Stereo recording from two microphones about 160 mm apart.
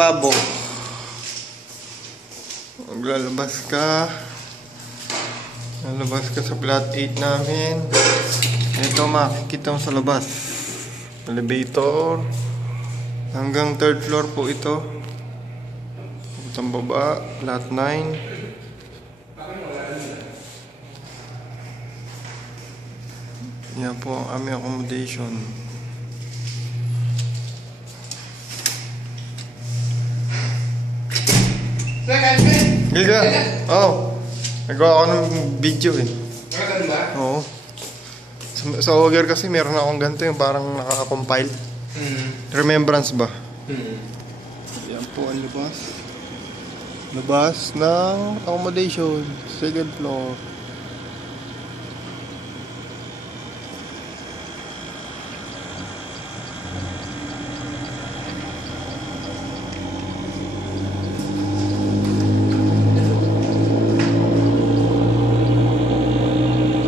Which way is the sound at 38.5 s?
5° left (ahead or behind).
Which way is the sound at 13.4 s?
Centre (ahead or behind).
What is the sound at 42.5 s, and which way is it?
A man's voice, centre (ahead or behind).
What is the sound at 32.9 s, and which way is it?
A man's voice, 5° left (ahead or behind).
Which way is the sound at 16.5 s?
5° left (ahead or behind).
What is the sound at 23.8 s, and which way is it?
A man's voice, centre (ahead or behind).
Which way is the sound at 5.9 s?
Centre (ahead or behind).